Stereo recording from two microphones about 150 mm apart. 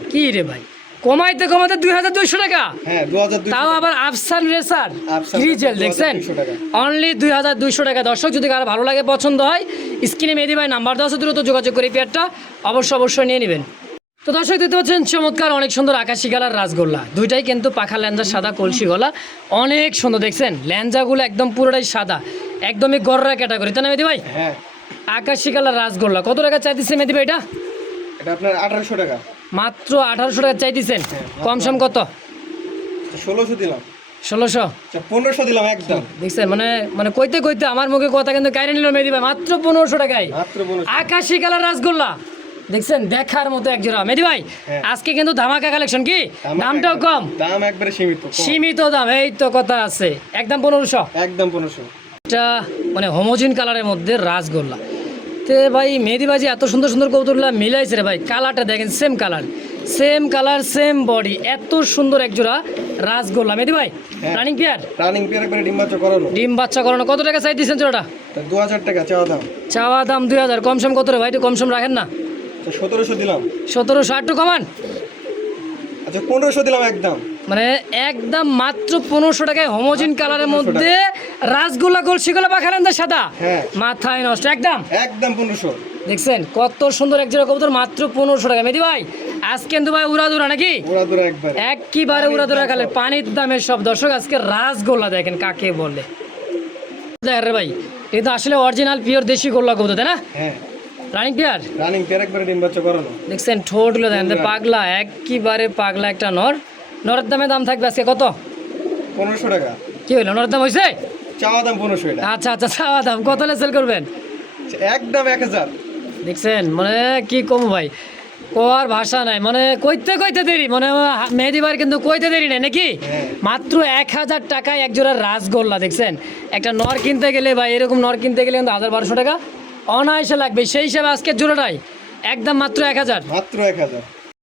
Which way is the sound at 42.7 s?
25° left (ahead or behind).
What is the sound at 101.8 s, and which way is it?
A man's voice, 65° right (ahead or behind).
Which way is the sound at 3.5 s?
5° left (ahead or behind).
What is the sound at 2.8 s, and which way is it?
Speech, 65° right (ahead or behind).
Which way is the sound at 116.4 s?
Centre (ahead or behind).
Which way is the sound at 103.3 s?
Centre (ahead or behind).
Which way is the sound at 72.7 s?
60° right (ahead or behind).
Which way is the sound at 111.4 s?
65° right (ahead or behind).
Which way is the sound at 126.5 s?
5° left (ahead or behind).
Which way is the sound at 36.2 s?
5° left (ahead or behind).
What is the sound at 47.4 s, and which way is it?
Speech, 90° right.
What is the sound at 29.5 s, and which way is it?
A man's voice, 20° left (ahead or behind).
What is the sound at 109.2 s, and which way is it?
Speech, 70° right (ahead or behind).